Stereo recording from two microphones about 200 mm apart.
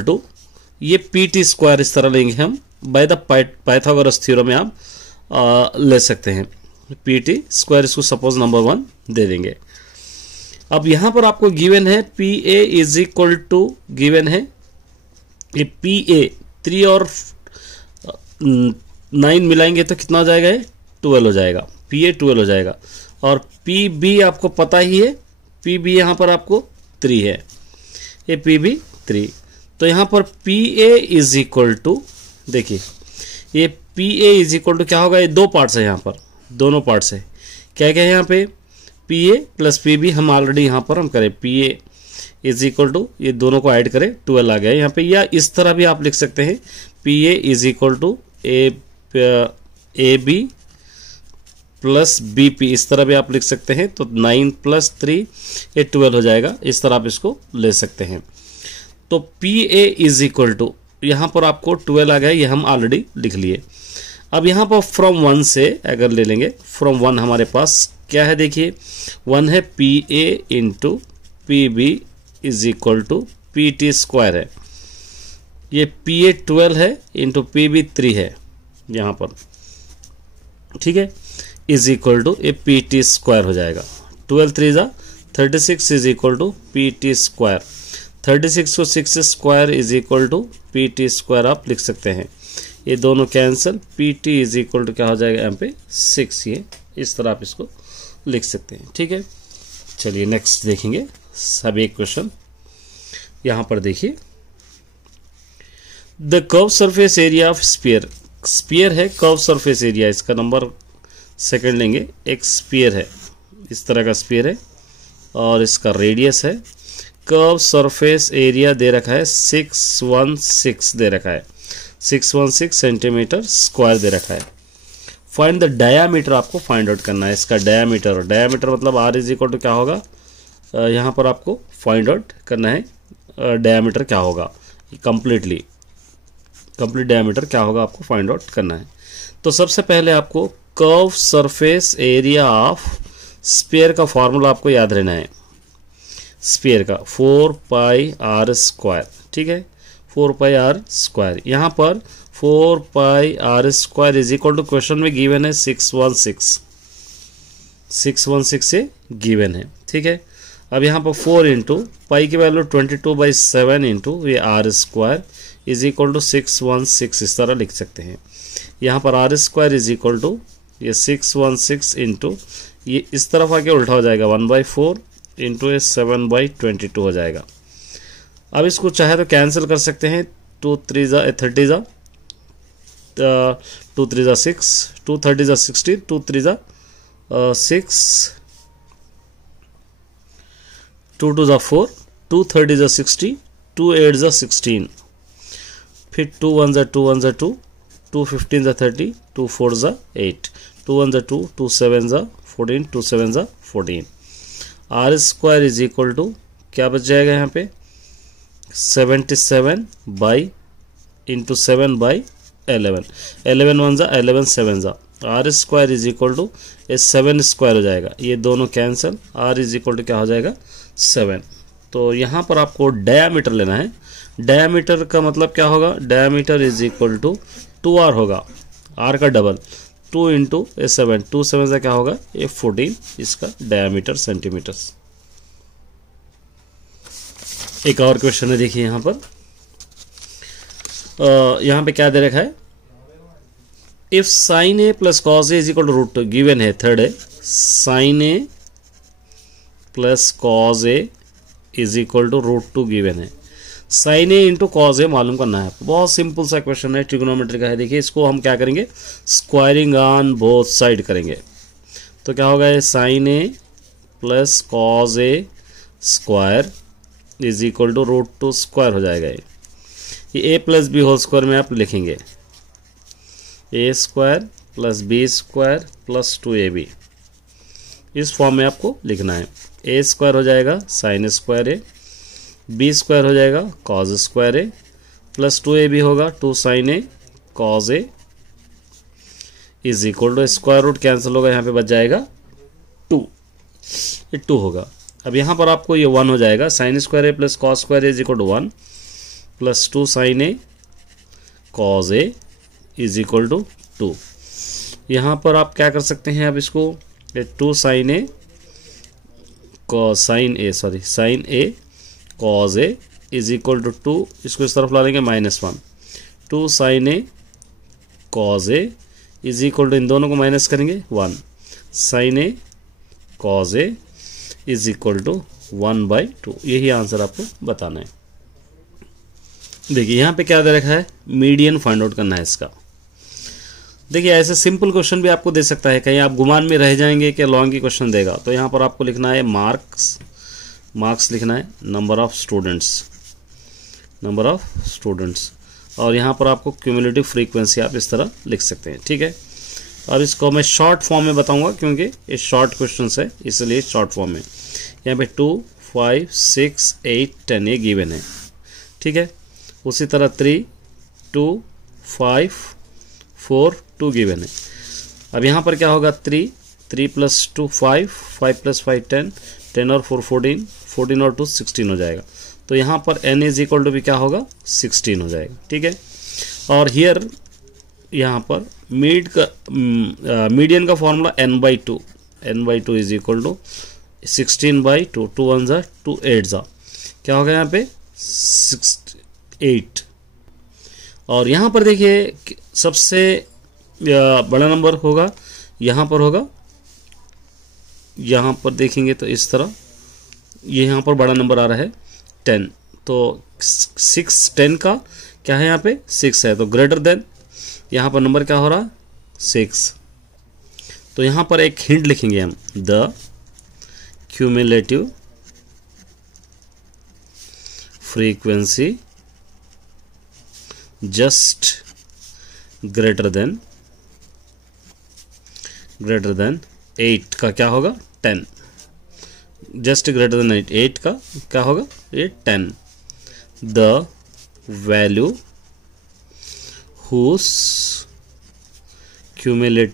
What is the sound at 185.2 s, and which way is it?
Speech, 35° right (ahead or behind).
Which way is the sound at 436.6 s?
45° right (ahead or behind).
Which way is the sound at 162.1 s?
40° right (ahead or behind).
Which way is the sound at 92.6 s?
35° right (ahead or behind).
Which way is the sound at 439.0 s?
45° right (ahead or behind).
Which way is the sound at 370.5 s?
45° right (ahead or behind).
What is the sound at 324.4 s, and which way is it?
Speech, 40° right (ahead or behind).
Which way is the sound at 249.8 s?
45° right (ahead or behind).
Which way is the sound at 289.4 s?
40° right (ahead or behind).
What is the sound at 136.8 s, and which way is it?
Speech, 35° right (ahead or behind).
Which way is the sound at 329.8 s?
40° right (ahead or behind).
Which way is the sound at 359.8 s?
40° right (ahead or behind).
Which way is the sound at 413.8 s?
45° right (ahead or behind).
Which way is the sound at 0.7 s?
40° right (ahead or behind).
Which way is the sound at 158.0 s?
35° right (ahead or behind).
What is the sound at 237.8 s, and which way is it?
Speech, 35° right (ahead or behind).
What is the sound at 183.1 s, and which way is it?
Speech, 40° right (ahead or behind).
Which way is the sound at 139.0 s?
40° right (ahead or behind).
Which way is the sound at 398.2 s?
45° right (ahead or behind).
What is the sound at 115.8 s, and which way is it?
Speech, 40° right (ahead or behind).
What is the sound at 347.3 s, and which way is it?
Speech, 45° right (ahead or behind).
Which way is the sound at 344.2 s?
45° right (ahead or behind).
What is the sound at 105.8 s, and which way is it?
Speech, 40° right (ahead or behind).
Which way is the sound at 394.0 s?
45° right (ahead or behind).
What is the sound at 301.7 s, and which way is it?
Speech, 40° right (ahead or behind).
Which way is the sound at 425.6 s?
45° right (ahead or behind).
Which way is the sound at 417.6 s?
45° right (ahead or behind).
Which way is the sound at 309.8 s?
40° right (ahead or behind).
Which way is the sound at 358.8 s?
45° right (ahead or behind).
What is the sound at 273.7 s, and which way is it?
Speech, 40° right (ahead or behind).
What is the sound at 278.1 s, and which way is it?
Speech, 40° right (ahead or behind).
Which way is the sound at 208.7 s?
35° right (ahead or behind).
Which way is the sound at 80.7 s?
35° right (ahead or behind).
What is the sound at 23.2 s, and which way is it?
Speech, 40° right (ahead or behind).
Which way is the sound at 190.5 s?
35° right (ahead or behind).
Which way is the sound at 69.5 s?
40° right (ahead or behind).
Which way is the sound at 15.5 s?
40° right (ahead or behind).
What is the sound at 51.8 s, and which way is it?
Speech, 35° right (ahead or behind).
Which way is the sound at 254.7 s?
40° right (ahead or behind).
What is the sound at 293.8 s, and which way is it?
Speech, 40° right (ahead or behind).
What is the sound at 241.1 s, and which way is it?
Speech, 40° right (ahead or behind).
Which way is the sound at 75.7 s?
40° right (ahead or behind).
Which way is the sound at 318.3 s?
40° right (ahead or behind).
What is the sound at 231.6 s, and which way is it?
Speech, 35° right (ahead or behind).